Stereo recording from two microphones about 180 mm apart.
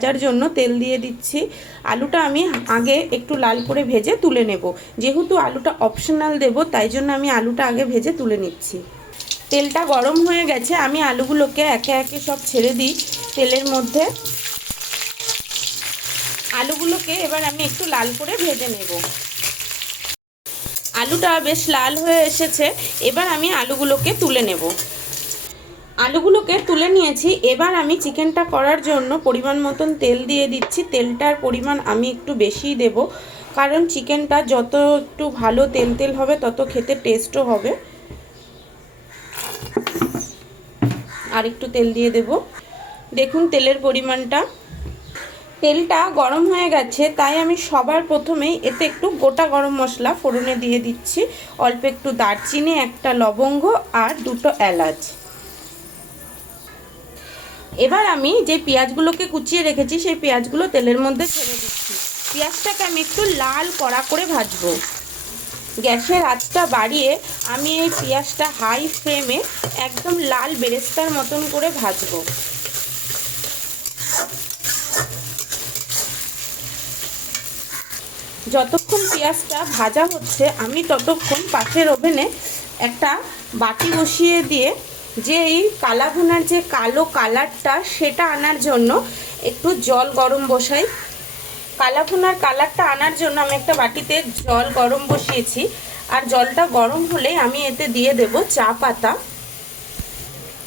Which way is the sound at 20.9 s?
Centre (ahead or behind).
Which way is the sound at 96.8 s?
5° right (ahead or behind).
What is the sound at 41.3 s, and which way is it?
Speech, 10° right (ahead or behind).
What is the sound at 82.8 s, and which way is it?
Speech, 20° right (ahead or behind).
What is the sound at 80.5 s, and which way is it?
Speech, 10° right (ahead or behind).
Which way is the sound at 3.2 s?
20° right (ahead or behind).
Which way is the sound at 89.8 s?
15° right (ahead or behind).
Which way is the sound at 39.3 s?
10° right (ahead or behind).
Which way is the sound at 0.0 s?
5° right (ahead or behind).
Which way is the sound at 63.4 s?
15° right (ahead or behind).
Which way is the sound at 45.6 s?
5° right (ahead or behind).